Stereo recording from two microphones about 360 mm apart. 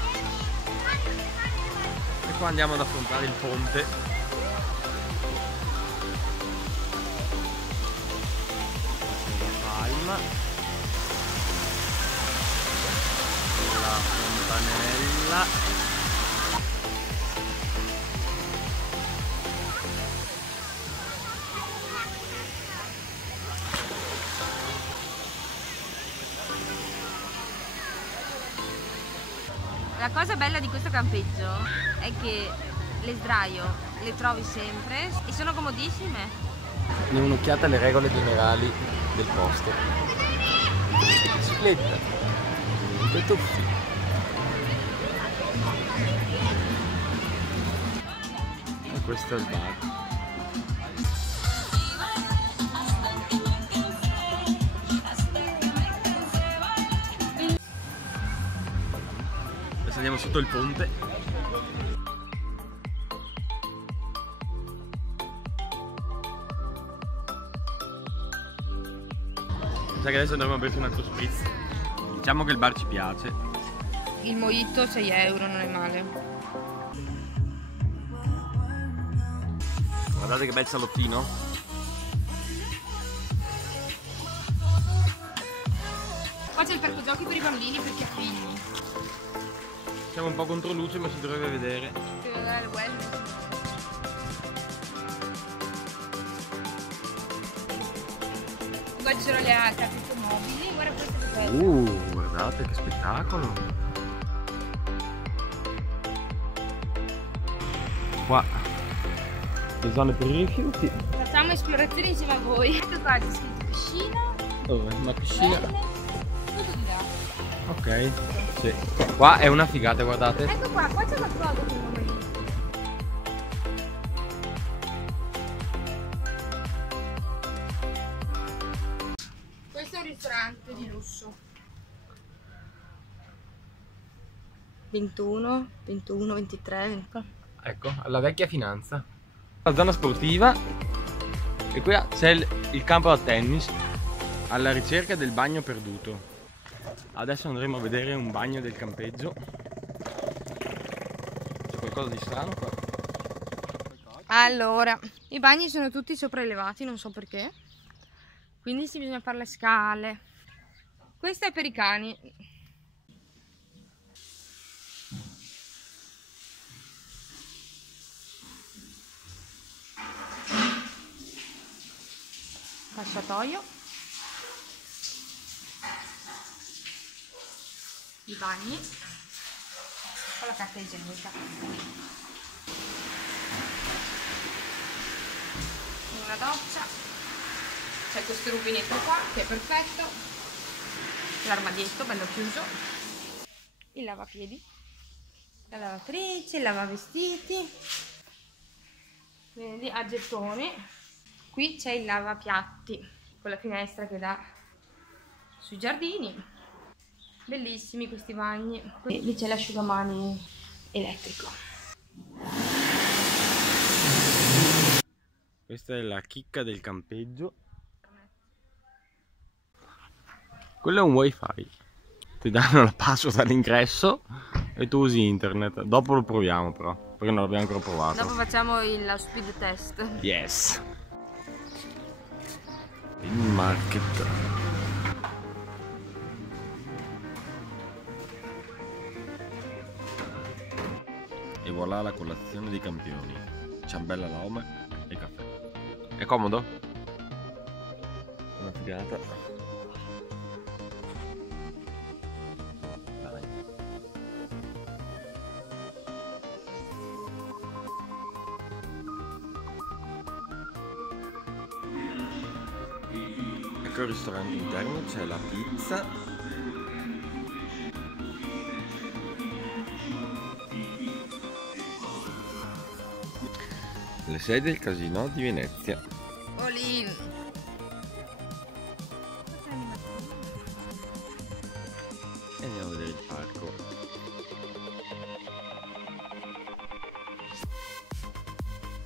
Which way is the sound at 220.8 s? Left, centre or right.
Centre.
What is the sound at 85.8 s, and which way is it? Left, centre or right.
Music, centre.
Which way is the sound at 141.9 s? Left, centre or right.
Centre.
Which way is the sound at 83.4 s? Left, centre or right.
Left.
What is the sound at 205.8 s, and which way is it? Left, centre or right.
A woman's voice, centre.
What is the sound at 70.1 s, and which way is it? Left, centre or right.
Speech, centre.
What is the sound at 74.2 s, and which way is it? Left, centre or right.
Speech, right.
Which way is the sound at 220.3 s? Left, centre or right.
Centre.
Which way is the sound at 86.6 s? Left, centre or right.
Centre.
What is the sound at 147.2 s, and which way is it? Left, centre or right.
Speech, centre.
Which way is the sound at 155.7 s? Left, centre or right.
Centre.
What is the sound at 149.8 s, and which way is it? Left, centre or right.
Vehicle, centre.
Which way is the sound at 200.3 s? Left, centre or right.
Centre.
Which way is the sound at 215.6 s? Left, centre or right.
Centre.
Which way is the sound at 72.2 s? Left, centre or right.
Centre.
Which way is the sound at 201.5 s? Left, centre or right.
Centre.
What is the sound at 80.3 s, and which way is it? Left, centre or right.
Speech, centre.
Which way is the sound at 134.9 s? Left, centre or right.
Centre.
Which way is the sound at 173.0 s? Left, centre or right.
Centre.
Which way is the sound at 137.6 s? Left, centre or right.
Centre.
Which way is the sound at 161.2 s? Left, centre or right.
Centre.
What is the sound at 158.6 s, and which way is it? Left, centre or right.
Speech, centre.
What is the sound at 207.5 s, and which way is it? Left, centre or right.
A woman's voice, centre.